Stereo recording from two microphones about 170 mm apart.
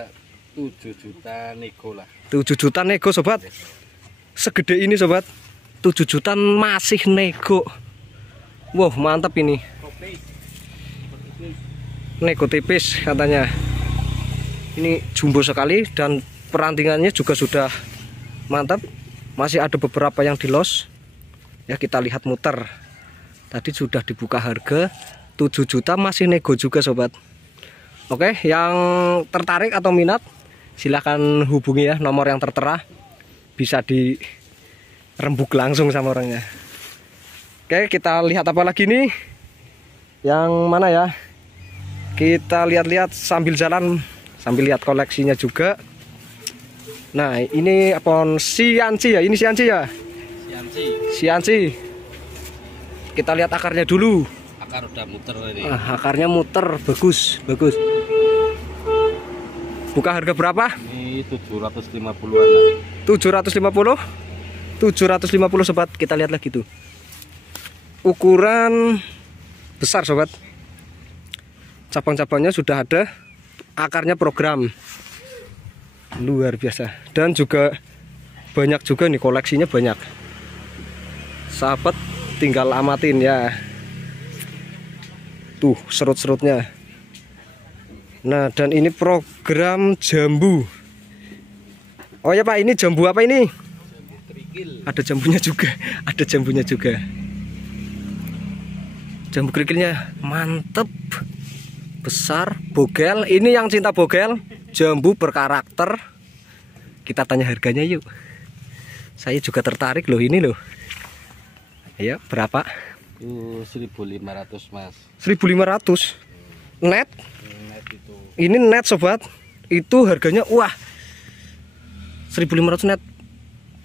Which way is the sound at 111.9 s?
5° right (ahead or behind).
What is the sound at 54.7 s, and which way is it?
Speech, 65° right (ahead or behind).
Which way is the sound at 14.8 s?
10° right (ahead or behind).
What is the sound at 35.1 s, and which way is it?
Speech, 5° left (ahead or behind).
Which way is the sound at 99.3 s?
5° right (ahead or behind).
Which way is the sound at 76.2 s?
5° right (ahead or behind).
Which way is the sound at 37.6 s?
10° right (ahead or behind).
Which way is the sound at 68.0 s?
5° left (ahead or behind).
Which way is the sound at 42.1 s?
5° right (ahead or behind).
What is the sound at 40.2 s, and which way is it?
Speech, 25° right (ahead or behind).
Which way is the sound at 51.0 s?
Centre (ahead or behind).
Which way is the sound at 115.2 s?
20° right (ahead or behind).